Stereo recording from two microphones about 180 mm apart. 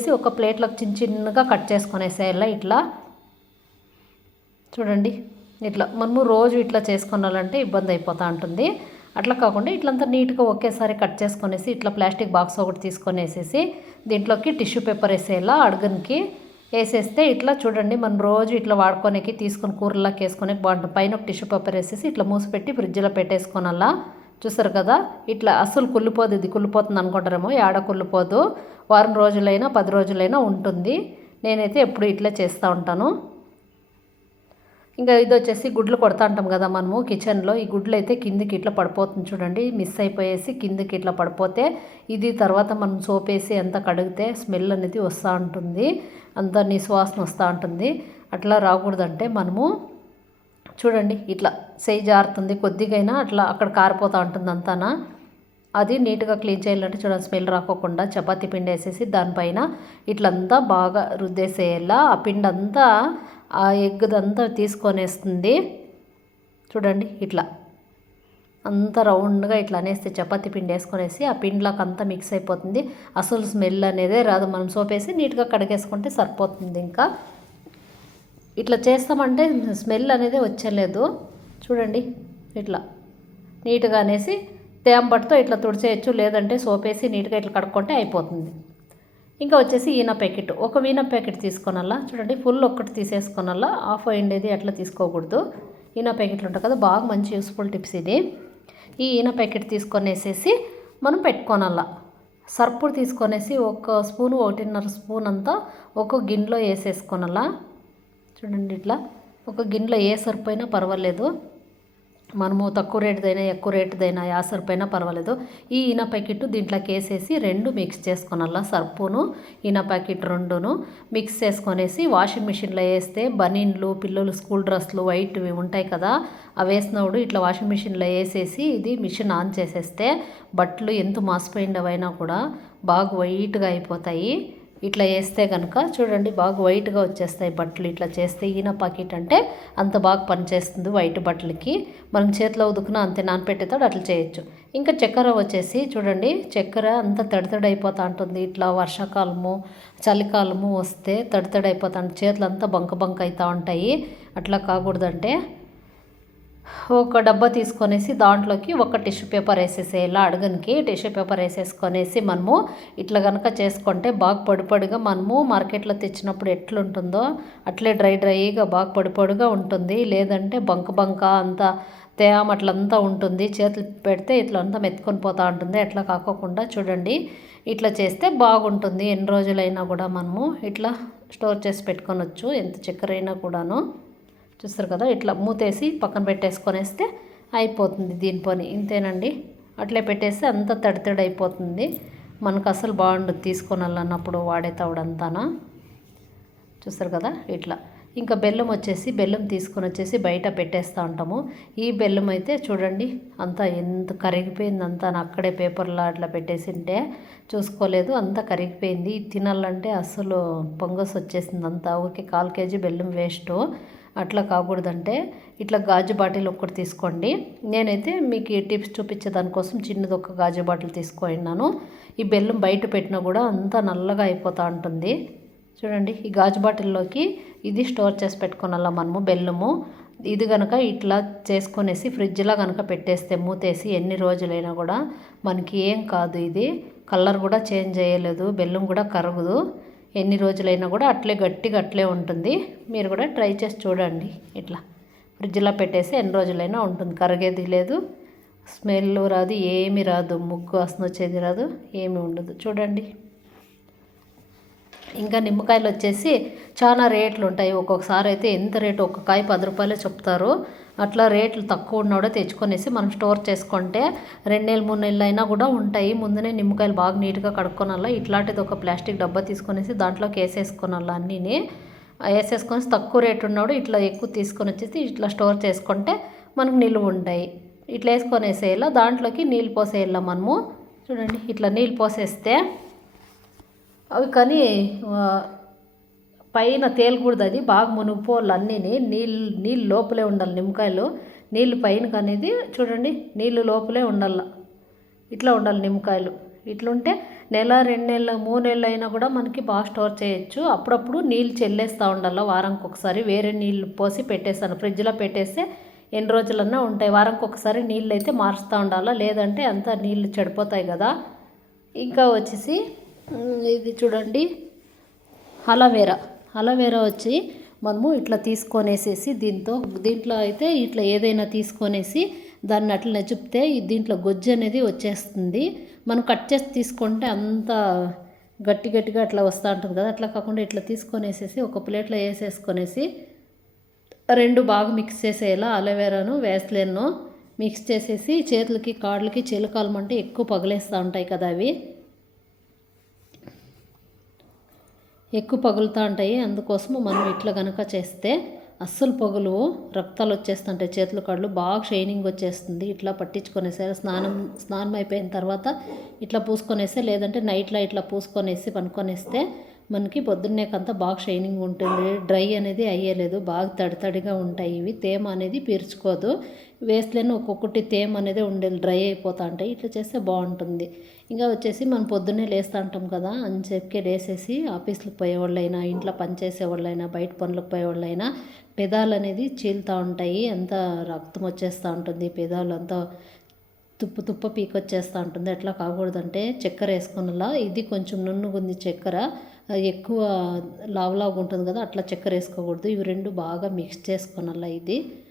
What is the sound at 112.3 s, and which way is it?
A woman's voice, 5° right (ahead or behind).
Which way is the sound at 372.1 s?
Centre (ahead or behind).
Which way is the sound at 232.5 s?
5° right (ahead or behind).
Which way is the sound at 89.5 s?
10° left (ahead or behind).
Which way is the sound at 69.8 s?
5° right (ahead or behind).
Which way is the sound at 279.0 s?
5° right (ahead or behind).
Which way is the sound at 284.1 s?
15° left (ahead or behind).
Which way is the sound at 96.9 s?
Centre (ahead or behind).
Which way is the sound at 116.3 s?
5° right (ahead or behind).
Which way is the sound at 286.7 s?
10° left (ahead or behind).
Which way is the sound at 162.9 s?
5° right (ahead or behind).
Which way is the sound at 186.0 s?
5° right (ahead or behind).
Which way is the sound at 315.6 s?
15° left (ahead or behind).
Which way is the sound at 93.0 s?
10° left (ahead or behind).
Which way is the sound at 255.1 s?
Centre (ahead or behind).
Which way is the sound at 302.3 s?
5° left (ahead or behind).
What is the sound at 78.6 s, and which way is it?
A woman's voice, centre (ahead or behind).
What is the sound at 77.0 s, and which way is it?
A woman's voice, 15° left (ahead or behind).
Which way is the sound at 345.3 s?
Centre (ahead or behind).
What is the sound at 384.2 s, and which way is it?
A woman's voice, 5° left (ahead or behind).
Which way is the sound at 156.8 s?
5° right (ahead or behind).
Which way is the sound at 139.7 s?
Centre (ahead or behind).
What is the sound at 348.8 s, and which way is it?
A woman's voice, centre (ahead or behind).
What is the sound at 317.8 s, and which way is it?
A woman's voice, 10° left (ahead or behind).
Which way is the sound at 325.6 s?
Centre (ahead or behind).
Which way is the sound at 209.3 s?
5° right (ahead or behind).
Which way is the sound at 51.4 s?
5° right (ahead or behind).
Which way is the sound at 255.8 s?
Centre (ahead or behind).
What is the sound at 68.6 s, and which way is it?
A woman's voice, 5° right (ahead or behind).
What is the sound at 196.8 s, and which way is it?
A woman's voice, 5° right (ahead or behind).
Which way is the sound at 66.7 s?
Centre (ahead or behind).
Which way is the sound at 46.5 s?
5° right (ahead or behind).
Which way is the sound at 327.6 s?
10° left (ahead or behind).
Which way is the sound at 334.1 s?
5° left (ahead or behind).